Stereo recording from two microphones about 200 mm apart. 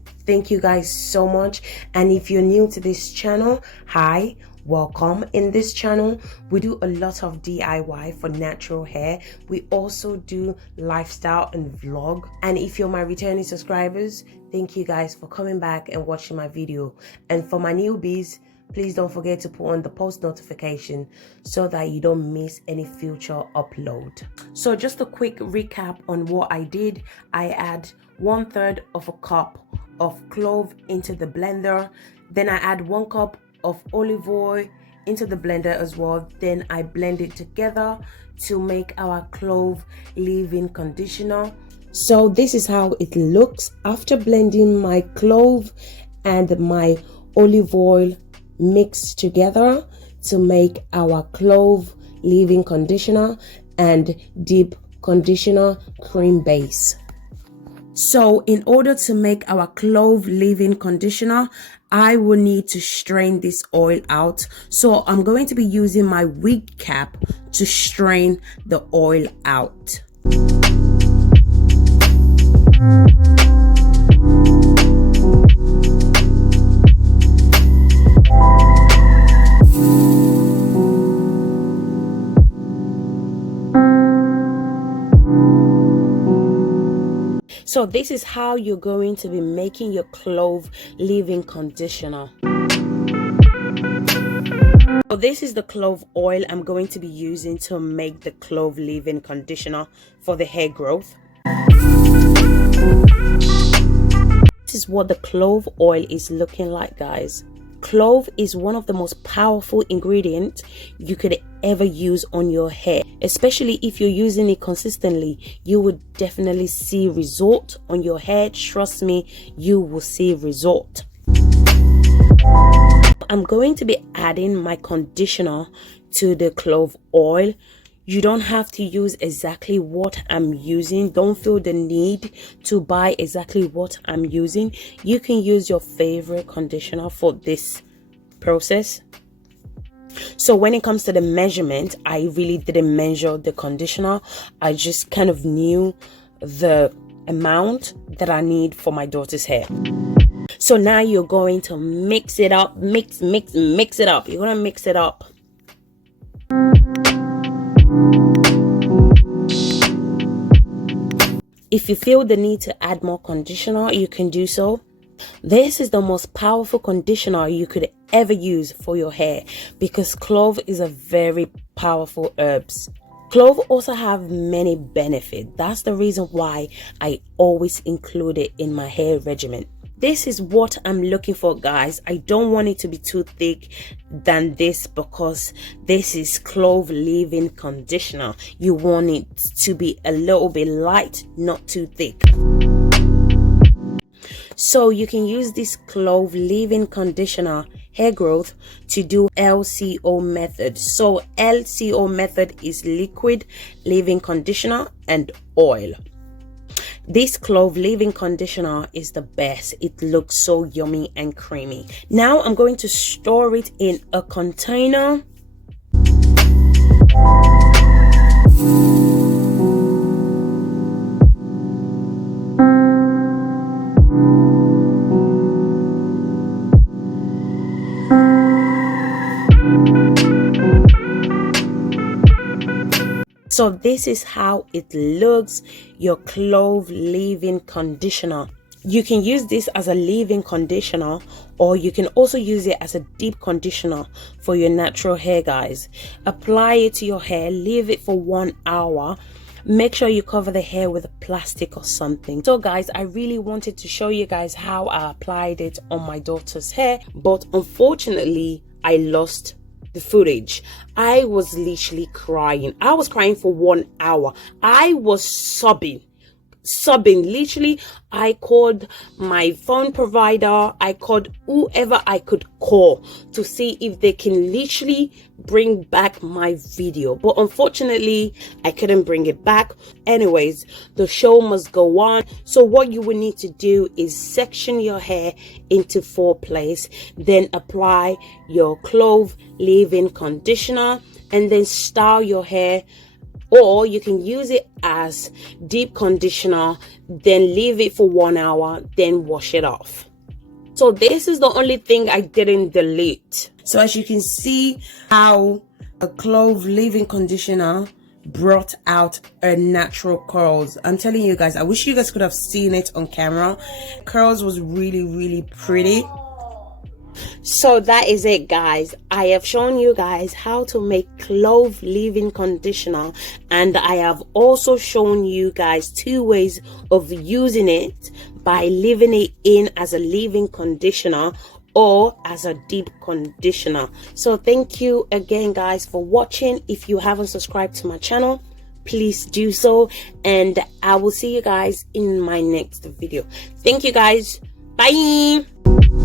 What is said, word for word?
Thank you guys so much. And if you're new to this channel, hi, welcome. In this channel we do a lot of D I Y for natural hair. We also do lifestyle and vlog. And if you're my returning subscribers, thank you guys for coming back and watching my video. And for my newbies, please don't forget to put on the post notification so that you don't miss any future upload. So just a quick recap on what I did. I add one third of a cup of clove into the blender. Then I add one cup of olive oil into the blender as well. Then I blend it together to make our clove leave-in conditioner. So this is how it looks after blending my clove and my olive oil mixed together to make our clove leave-in conditioner and deep conditioner cream base. So in order to make our clove leave-in conditioner, I will need to strain this oil out. So I'm going to be using my wig cap to strain the oil out. So this is how you're going to be making your clove leave-in conditioner. So this is the clove oil I'm going to be using to make the clove leave-in conditioner for the hair growth. This is what the clove oil is looking like, guys. Clove is one of the most powerful ingredients you could ever use on your hair, especially if you're using it consistently. You would definitely see result on your hair. Trust me, you will see result. I'm going to be adding my conditioner to the clove oil. You don't have to use exactly what I'm using. Don't feel the need to buy exactly what I'm using. You can use your favorite conditioner for this process. So when it comes to the measurement, I really didn't measure the conditioner. I just kind of knew the amount that I need for my daughter's hair. So now you're going to mix it up, mix, mix, mix it up. You're going to mix it up. If you feel the need to add more conditioner, you can do so. This is the most powerful conditioner you could ever use for your hair because clove is a very powerful herb. Clove also have many benefits. That's the reason why I always include it in my hair regimen. This is what I'm looking for, guys. I don't want it to be too thick. than this because this is clove leave-in conditioner. You want it to be a little bit light, not too thick. So you can use this clove leave-in conditioner hair growth to do L C O method. So L C O method is liquid leave-in conditioner and oil. This clove leave-in conditioner is the best. It looks so yummy and creamy. Now I'm going to store it in a container. So this is how it looks, your clove leave-in conditioner. You can use this as a leave-in conditioner, or you can also use it as a deep conditioner for your natural hair, guys. Apply it to your hair, leave it for one hour. Make sure you cover the hair with a plastic or something. So guys, I really wanted to show you guys how I applied it on my daughter's hair, but unfortunately I lost the footage. I was literally crying. I was crying for one hour. I was sobbing. sobbing literally. I called my phone provider, I called whoever I could call to see if they can literally bring back my video, but unfortunately I couldn't bring it back. Anyways, the show must go on. So what you will need to do is section your hair into four places, then apply your clove leave-in conditioner, and then style your hair. Or you can use it as deep conditioner, then leave it for one hour, then wash it off. So this is the only thing I didn't delete. So as you can see how a clove leave-in conditioner brought out a natural curls. I'm telling you guys, I wish you guys could have seen it on camera. Curls was really, really pretty. So that is it, guys. I have shown you guys how to make clove leave-in conditioner, and I have also shown you guys two ways of using it by leaving it in as a leave-in conditioner or as a deep conditioner. So thank you again, guys, for watching. If you haven't subscribed to my channel, please do so, and I will see you guys in my next video. Thank you, guys. Bye.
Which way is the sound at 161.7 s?
30° left (ahead or behind).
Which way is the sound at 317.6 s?
35° left (ahead or behind).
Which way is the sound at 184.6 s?
40° left (ahead or behind).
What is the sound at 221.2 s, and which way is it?
Music, centre (ahead or behind).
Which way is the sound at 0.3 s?
50° left (ahead or behind).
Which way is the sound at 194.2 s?
35° left (ahead or behind).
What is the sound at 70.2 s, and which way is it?
Music, centre (ahead or behind).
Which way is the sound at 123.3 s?
35° left (ahead or behind).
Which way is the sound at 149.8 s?
Centre (ahead or behind).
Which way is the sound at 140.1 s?
30° left (ahead or behind).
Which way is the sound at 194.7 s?
35° left (ahead or behind).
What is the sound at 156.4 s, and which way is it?
Music, centre (ahead or behind).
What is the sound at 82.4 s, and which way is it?
Music, centre (ahead or behind).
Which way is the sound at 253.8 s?
30° left (ahead or behind).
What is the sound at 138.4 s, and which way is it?
Speech, 35° left (ahead or behind).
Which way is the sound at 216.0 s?
Centre (ahead or behind).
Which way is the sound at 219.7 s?
Centre (ahead or behind).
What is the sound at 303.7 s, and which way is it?
Speech, 60° left (ahead or behind).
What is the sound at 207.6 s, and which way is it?
Speech, 35° left (ahead or behind).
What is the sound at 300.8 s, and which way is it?
A woman's voice, 30° left (ahead or behind).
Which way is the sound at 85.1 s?
Centre (ahead or behind).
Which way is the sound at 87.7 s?
30° left (ahead or behind).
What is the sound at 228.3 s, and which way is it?
Music, centre (ahead or behind).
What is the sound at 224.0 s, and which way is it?
Music, centre (ahead or behind).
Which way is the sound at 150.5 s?
30° left (ahead or behind).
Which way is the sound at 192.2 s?
Centre (ahead or behind).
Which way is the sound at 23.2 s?
45° left (ahead or behind).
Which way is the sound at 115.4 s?
30° left (ahead or behind).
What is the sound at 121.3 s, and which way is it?
Music, centre (ahead or behind).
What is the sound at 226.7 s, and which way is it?
Music, centre (ahead or behind).